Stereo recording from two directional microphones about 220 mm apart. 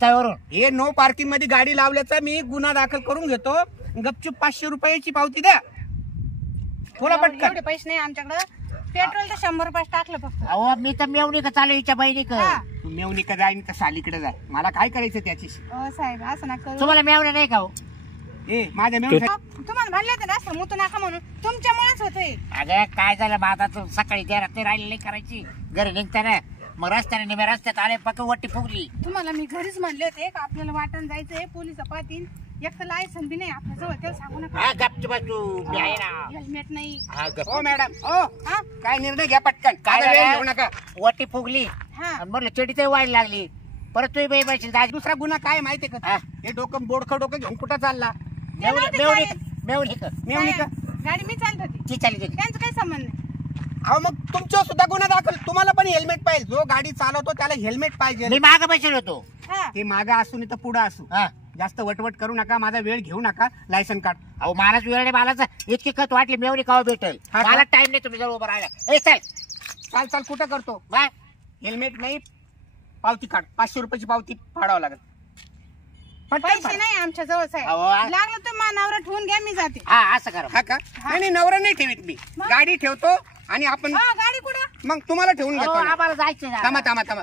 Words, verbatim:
रस्त्यावरून हे no parking मध्ये गाडी लावल्याचा मी गुन्हा दाखल करून घेतो. गपचूप पाचशे रुपयाची पावती द्या. बोला पटकन. एवढे पैसे नाही आमच्याकडे. पेट्रोल तर शंभर रुपये टाकलं फक्त. अहो मी तर मेवणी का चालू हिच्या बहिणी का मेवणी का जाईन तर सालीकडे जाय. मला काय करायचं त्याच्याशी. हो साहेब असं ना करू. तुम्हाला मेवणे नाही का हो? ए माझ्या मेवणी तुम्हाला म्हणले होते ना असं मुतू नका म्हणून. तुमच्यामुळेच होते. अगं काय झालं माझा तू सकाळी त्या रात्री राहिलेली करायची घरी निघताना मग रस्त्याने निम्या रस्त्यात आले पक्क वट्टी फुगली. तुम्हाला मी घरीच म्हणले होते का आपल्याला वाटण जायचंय पोलीस पाहतील. एक तर लायसन बी नाही आपल्या जवळ त्याला सांगू नका. हा गपची बाजू आहे ना हेल्मेट नाही. हा ओ मॅडम ओ हा काय निर्णय घ्या पटकन. काय घेऊ नका. वट्टी फुगली म्हणलं चेडीच वाढ लागली परत तुम्ही बाई बाई. दुसरा गुन्हा काय माहितीये का? हे डोकं बोडखं डोकं घेऊन कुठं चालला? मेवणी मेवणी मेवणी का गाडी मी चालत होती ती चालली होती त्यांचा काही संबंध नाही. अहो मग तुमच्या सुद्धा गुन्हा दाखल. तुम्हाला पण हेल्मेट पाहिजे. जो गाडी चालवतो त्याला हेल्मेट पाहिजे. मी मागे बसलो होतो. ते मागे असू नाही तर पुढे असू. जास्त वटवट करू नका. माझा वेळ घेऊ नका. लायसन काढ. अहो महाराज वेळ नाही. मला इतकी खत वाटली मेवणी काव भेटेल. मला टाइम नाही तुम्ही जर उभं राहिला. ए चाल चाल चाल कुठं करतो बाय. हेल्मेट नाही पावती काढ. पाचशे रुपयाची पावती फाडावं लागेल. पैसे नाही आमच्या जवळ साहेब. लागलं तर मा नवरा ठेवून घ्या मी जाते. हा असं करा. हा का नाही नवरा नाही ठेवीत मी. गाडी ठेवतो आणि आपण गाडी कुठं मग तुम्हाला ठेवून घेतो. आम्हाला जायचं. थांबा थांबा थांबा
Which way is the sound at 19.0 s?
10° left (ahead or behind).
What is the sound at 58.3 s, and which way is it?
Speech, 10° left (ahead or behind).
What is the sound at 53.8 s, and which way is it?
Speech, 25° left (ahead or behind).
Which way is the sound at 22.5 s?
5° left (ahead or behind).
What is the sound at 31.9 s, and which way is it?
Speech, 5° left (ahead or behind).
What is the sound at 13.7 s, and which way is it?
Speech, 20° left (ahead or behind).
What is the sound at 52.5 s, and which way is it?
Speech, centre (ahead or behind).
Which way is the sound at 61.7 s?
30° left (ahead or behind).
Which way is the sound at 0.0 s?
10° left (ahead or behind).